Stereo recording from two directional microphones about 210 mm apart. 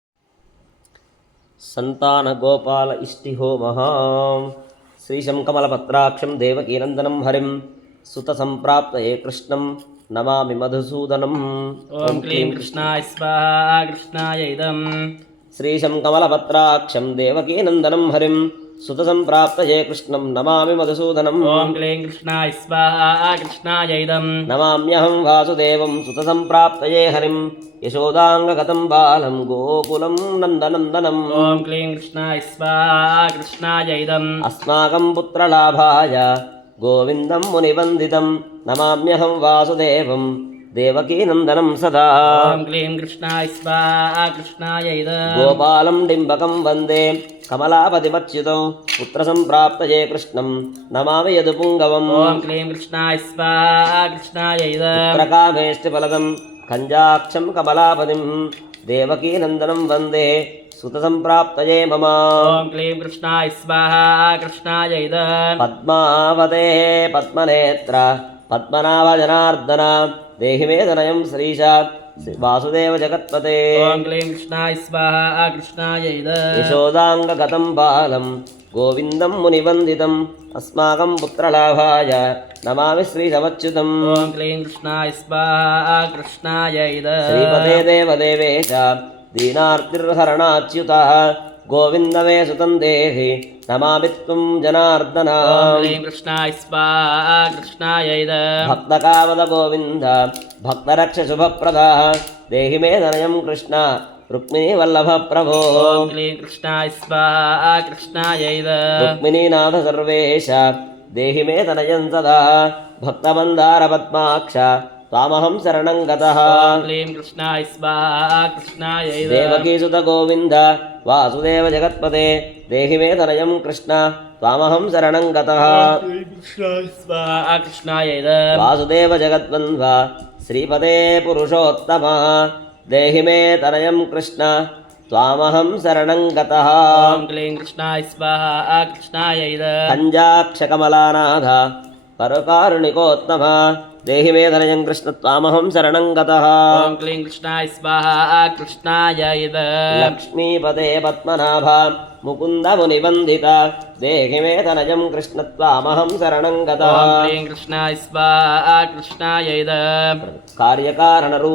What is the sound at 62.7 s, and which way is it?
Mantra, 5° right (ahead or behind).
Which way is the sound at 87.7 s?
15° left (ahead or behind).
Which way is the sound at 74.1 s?
10° right (ahead or behind).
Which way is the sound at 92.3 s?
20° left (ahead or behind).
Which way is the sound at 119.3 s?
15° left (ahead or behind).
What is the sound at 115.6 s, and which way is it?
Mantra, 15° left (ahead or behind).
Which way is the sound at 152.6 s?
25° left (ahead or behind).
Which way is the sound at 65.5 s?
15° left (ahead or behind).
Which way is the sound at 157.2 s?
5° right (ahead or behind).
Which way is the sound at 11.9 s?
Centre (ahead or behind).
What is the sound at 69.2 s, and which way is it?
Speech, 15° left (ahead or behind).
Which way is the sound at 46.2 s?
15° left (ahead or behind).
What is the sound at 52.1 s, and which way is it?
Mantra, 10° right (ahead or behind).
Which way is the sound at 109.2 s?
15° left (ahead or behind).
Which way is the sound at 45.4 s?
15° left (ahead or behind).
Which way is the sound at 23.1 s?
5° right (ahead or behind).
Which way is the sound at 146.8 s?
5° left (ahead or behind).